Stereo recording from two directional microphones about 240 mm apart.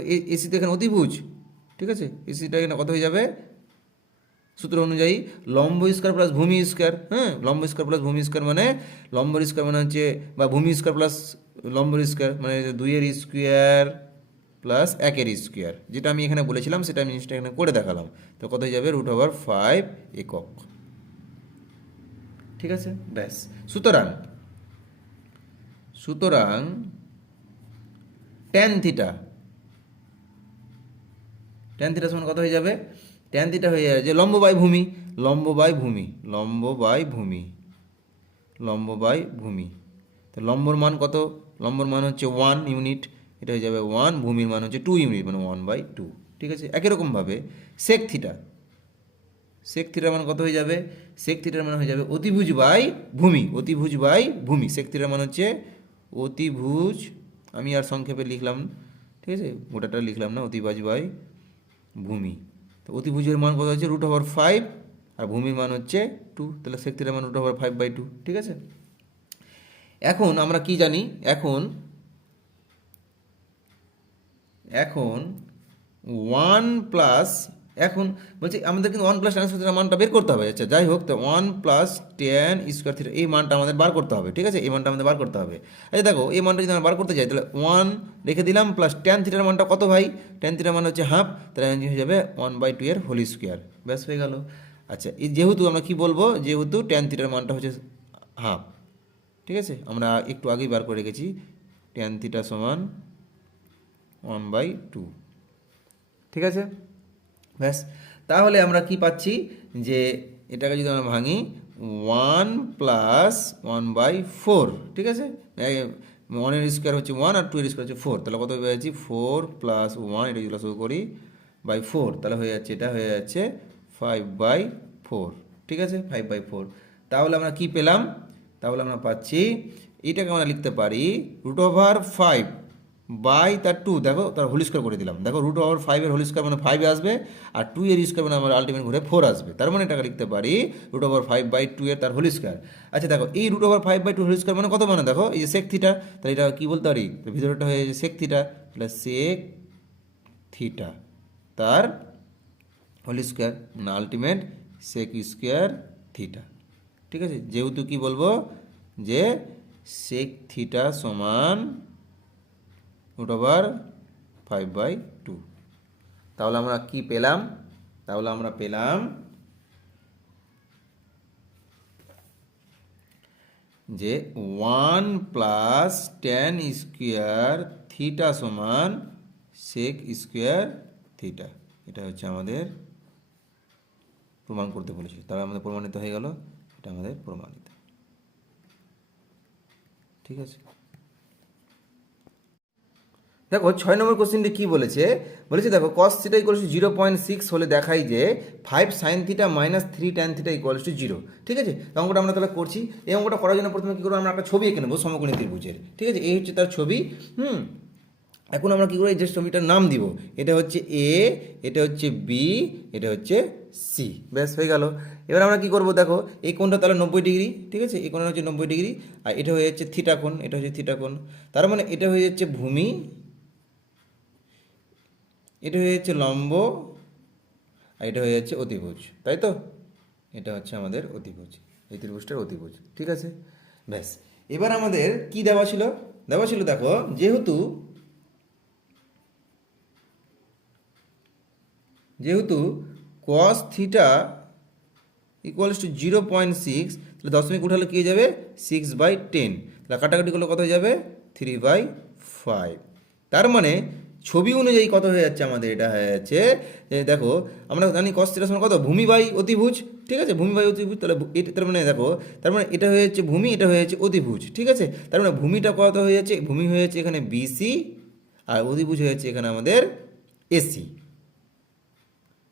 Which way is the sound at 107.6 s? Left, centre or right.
Right.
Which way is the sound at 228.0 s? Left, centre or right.
Right.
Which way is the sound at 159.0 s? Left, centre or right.
Right.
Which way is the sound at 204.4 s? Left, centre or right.
Centre.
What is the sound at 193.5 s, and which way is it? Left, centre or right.
A man's voice, centre.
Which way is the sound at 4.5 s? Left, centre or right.
Right.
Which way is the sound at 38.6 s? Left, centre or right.
Right.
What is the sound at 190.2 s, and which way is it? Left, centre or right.
Speech, right.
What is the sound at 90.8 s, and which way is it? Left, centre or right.
Speech, right.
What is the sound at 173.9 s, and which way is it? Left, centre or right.
Speech, right.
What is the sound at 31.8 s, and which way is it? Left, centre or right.
A man's voice, right.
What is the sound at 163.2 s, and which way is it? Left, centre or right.
A man's voice, right.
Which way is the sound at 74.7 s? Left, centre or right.
Right.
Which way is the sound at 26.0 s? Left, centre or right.
Right.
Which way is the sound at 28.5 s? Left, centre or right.
Right.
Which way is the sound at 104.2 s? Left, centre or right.
Right.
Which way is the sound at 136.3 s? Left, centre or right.
Right.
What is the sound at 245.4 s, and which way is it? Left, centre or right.
A man's voice, right.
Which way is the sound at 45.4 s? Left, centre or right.
Right.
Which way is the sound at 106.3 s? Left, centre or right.
Centre.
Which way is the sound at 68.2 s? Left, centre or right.
Right.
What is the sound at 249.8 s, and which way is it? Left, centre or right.
A man's voice, right.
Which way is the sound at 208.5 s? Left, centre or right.
Right.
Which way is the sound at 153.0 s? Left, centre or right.
Right.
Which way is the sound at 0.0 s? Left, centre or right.
Right.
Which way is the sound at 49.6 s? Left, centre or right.
Right.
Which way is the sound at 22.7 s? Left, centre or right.
Right.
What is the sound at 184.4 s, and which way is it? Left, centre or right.
Speech, right.